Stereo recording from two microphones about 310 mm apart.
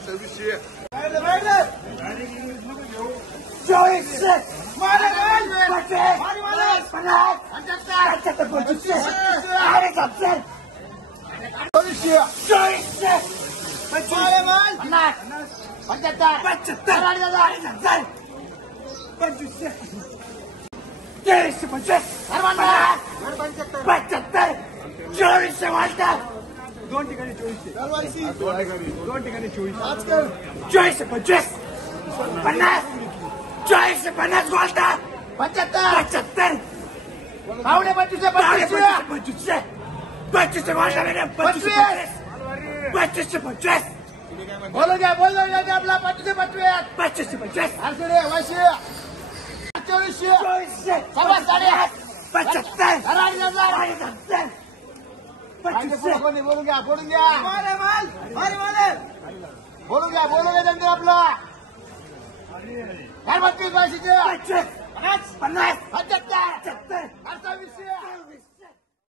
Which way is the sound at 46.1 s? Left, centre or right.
Centre.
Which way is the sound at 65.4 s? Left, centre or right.
Centre.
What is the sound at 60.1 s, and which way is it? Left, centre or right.
A man's voice, centre.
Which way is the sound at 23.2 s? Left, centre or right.
Centre.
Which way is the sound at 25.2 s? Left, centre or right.
Centre.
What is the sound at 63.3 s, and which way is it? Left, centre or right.
A man's voice, centre.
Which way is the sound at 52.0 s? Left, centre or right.
Centre.